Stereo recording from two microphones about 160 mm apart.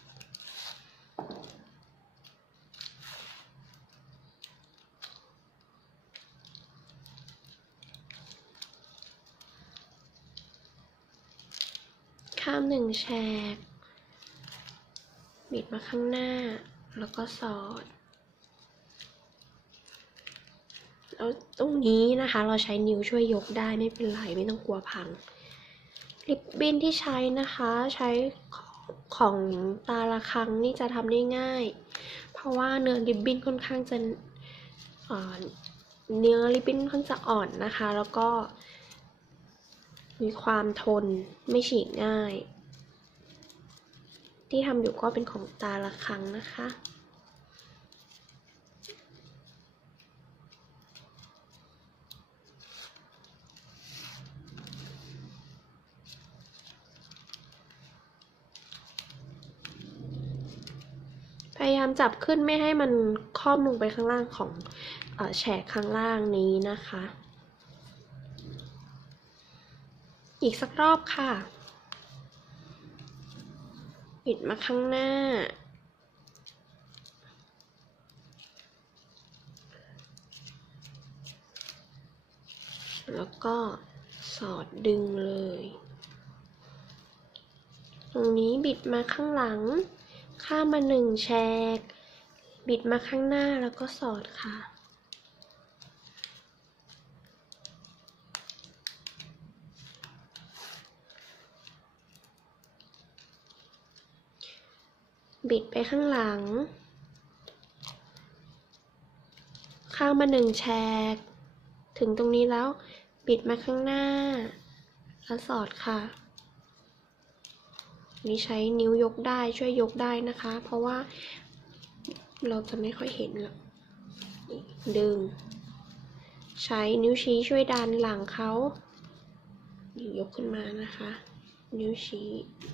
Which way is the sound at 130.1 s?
Centre (ahead or behind).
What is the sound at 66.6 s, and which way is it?
Speech, centre (ahead or behind).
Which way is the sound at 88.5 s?
Centre (ahead or behind).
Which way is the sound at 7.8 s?
15° left (ahead or behind).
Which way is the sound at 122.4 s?
5° right (ahead or behind).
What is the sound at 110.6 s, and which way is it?
A woman's voice, centre (ahead or behind).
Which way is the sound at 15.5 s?
Centre (ahead or behind).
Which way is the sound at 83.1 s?
Centre (ahead or behind).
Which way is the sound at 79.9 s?
15° left (ahead or behind).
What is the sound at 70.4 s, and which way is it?
Speech, centre (ahead or behind).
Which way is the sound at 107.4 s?
20° left (ahead or behind).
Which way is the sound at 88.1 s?
5° right (ahead or behind).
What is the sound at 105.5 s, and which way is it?
Speech, centre (ahead or behind).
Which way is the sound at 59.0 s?
20° left (ahead or behind).